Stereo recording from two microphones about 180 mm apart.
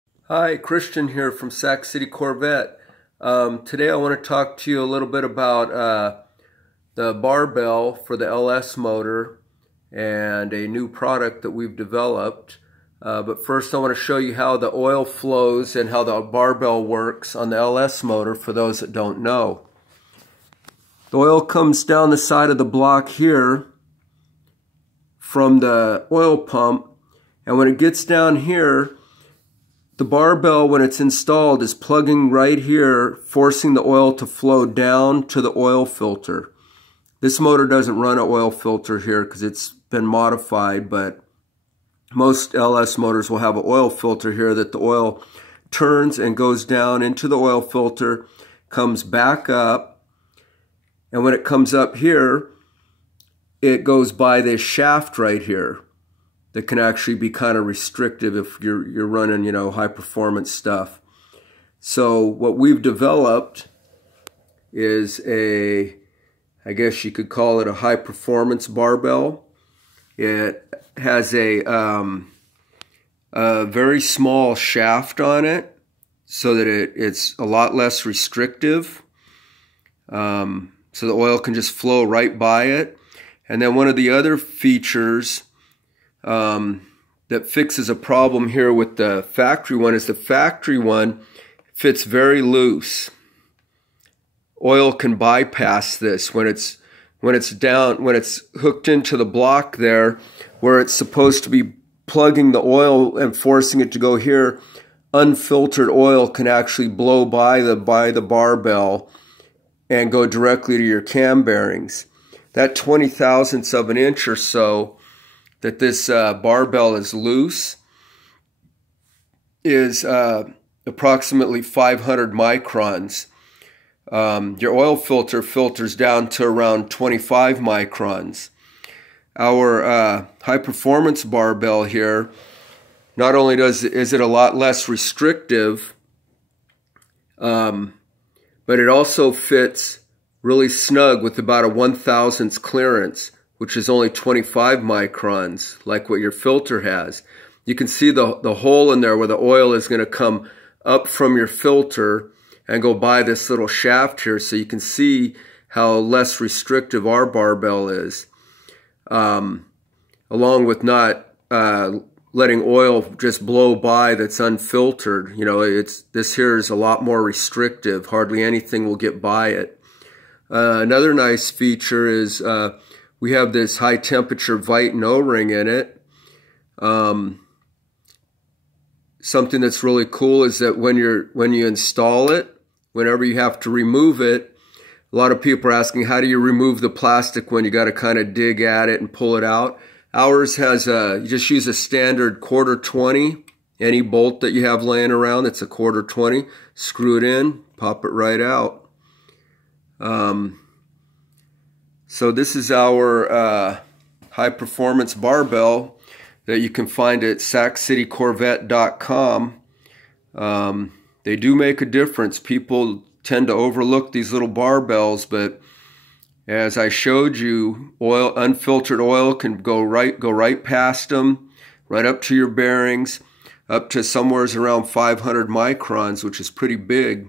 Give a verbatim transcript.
Hi, Christian here from Sac City Corvette. Um, today I want to talk to you a little bit about uh, the barbell for the L S motor and a new product that we've developed. Uh, but first I want to show you how the oil flows and how the barbell works on the L S motor for those that don't know. The oil comes down the side of the block here from the oil pump, and when it gets down here, the barbell, when it's installed, is plugging right here, forcing the oil to flow down to the oil filter. This motor doesn't run an oil filter here because it's been modified, but most L S motors will have an oil filter here that the oil turns and goes down into the oil filter, comes back up, and when it comes up here, it goes by this shaft right here that can actually be kind of restrictive if you're, you're running, you know, high performance stuff. So what we've developed is a, I guess you could call it a high performance barbell. It has a, um, a very small shaft on it so that it, it's a lot less restrictive. Um, so the oil can just flow right by it. And then one of the other features um, that fixes a problem here with the factory one is the factory one fits very loose. Oil can bypass this when it's when it's down, when it's hooked into the block there, where it's supposed to be plugging the oil and forcing it to go here. Unfiltered oil can actually blow by the by the barbell and go directly to your cam bearings. That twenty thousandths of an inch or so that this uh, barbell is loose is uh, approximately five hundred microns. Um, your oil filter filters down to around twenty-five microns. Our uh, high performance barbell here, not only does is it a lot less restrictive, um, but it also fits really snug with about a one thousandths clearance, which is only twenty-five microns, like what your filter has. You can see the, the hole in there where the oil is going to come up from your filter and go by this little shaft here, so you can see how less restrictive our barbell is, um, along with not uh, letting oil just blow by that's unfiltered. You know, it's this here is a lot more restrictive. Hardly anything will get by it. Uh, another nice feature is uh, we have this high temperature Viton O-ring in it. Um, something that's really cool is that when you're when you install it, whenever you have to remove it, a lot of people are asking, how do you remove the plastic when you got to kind of dig at it and pull it out? Ours has a, you just use a standard quarter twenty, any bolt that you have laying around that's a quarter twenty, screw it in, pop it right out. Um, so this is our uh, high performance barbell that you can find at sac city corvette dot com. Um, they do make a difference. People tend to overlook these little barbells, but as I showed you, oil, unfiltered oil can go right, go right past them, right up to your bearings, up to somewhere around five hundred microns, which is pretty big.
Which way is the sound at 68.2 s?
5° left (ahead or behind).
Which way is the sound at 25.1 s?
20° left (ahead or behind).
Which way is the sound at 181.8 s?
25° left (ahead or behind).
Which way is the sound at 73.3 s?
5° right (ahead or behind).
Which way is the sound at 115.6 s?
Centre (ahead or behind).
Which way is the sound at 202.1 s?
20° left (ahead or behind).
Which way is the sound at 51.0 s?
25° left (ahead or behind).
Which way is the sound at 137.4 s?
5° left (ahead or behind).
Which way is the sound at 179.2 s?
25° left (ahead or behind).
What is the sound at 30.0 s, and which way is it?
Speech, 20° left (ahead or behind).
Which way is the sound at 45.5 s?
20° left (ahead or behind).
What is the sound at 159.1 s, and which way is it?
Speech, 10° left (ahead or behind).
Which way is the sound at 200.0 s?
15° left (ahead or behind).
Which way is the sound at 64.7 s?
10° left (ahead or behind).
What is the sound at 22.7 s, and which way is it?
Speech, 20° left (ahead or behind).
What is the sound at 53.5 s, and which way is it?
Speech, 25° left (ahead or behind).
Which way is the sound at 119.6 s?
Centre (ahead or behind).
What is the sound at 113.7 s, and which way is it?
Speech, 15° left (ahead or behind).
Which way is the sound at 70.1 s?
15° left (ahead or behind).